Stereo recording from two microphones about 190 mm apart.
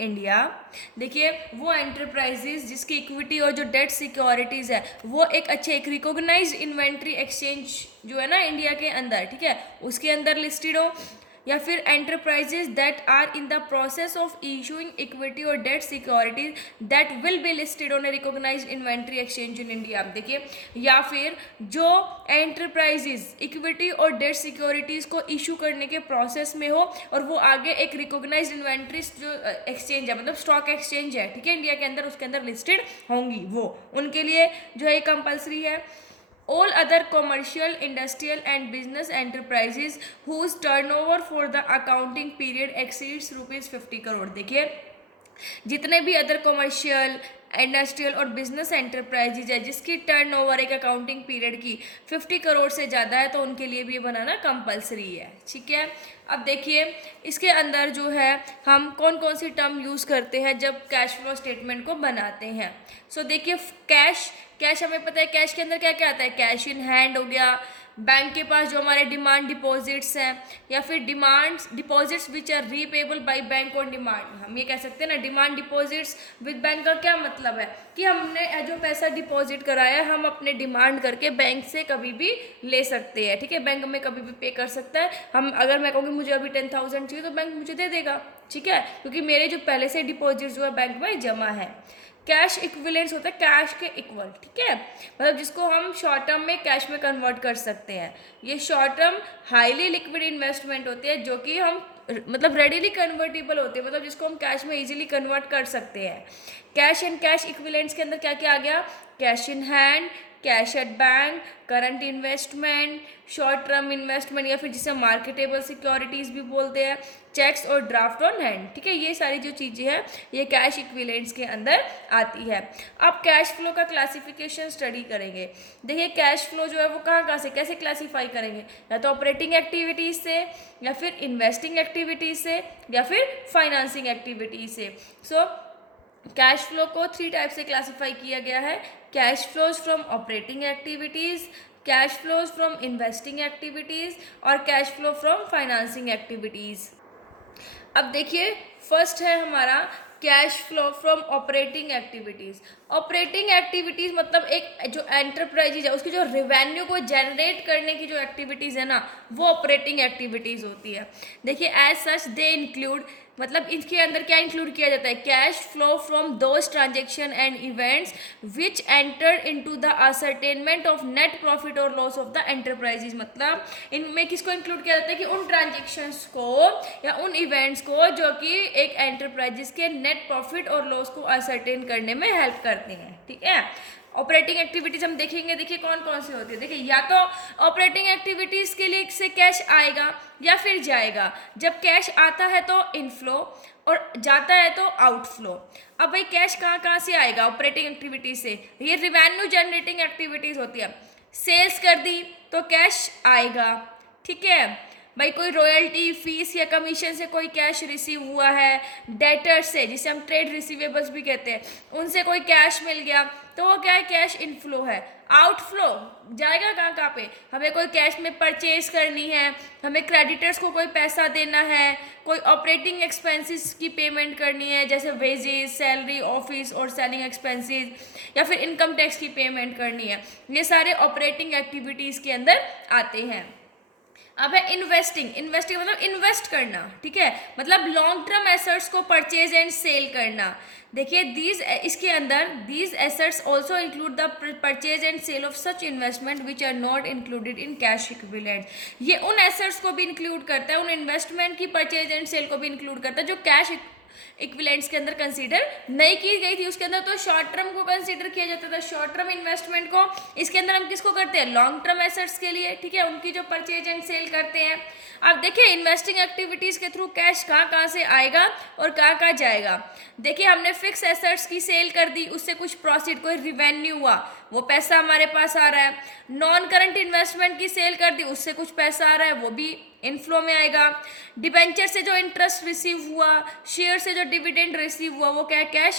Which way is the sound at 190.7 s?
60° left (ahead or behind).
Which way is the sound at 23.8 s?
55° left (ahead or behind).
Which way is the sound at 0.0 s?
60° left (ahead or behind).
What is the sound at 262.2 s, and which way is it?
A woman's voice, 60° left (ahead or behind).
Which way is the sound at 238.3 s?
60° left (ahead or behind).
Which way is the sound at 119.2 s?
55° left (ahead or behind).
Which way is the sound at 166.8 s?
60° left (ahead or behind).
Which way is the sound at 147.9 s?
50° left (ahead or behind).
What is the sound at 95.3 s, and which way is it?
A woman's voice, 55° left (ahead or behind).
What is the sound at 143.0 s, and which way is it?
A woman's voice, 60° left (ahead or behind).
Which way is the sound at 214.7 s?
60° left (ahead or behind).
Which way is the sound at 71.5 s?
60° left (ahead or behind).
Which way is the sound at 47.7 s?
55° left (ahead or behind).